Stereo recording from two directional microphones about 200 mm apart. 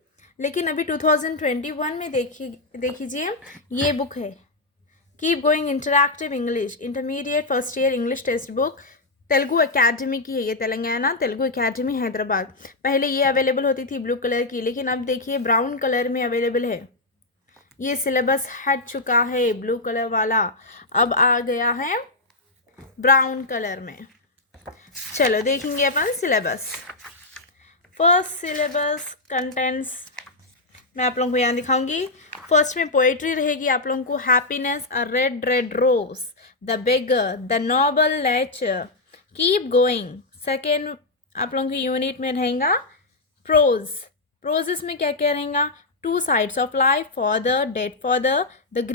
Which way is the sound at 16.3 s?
45° left (ahead or behind).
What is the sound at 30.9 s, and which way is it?
A woman's voice, 35° left (ahead or behind).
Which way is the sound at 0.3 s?
40° left (ahead or behind).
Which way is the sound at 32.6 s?
40° left (ahead or behind).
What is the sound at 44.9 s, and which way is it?
Speech, 35° left (ahead or behind).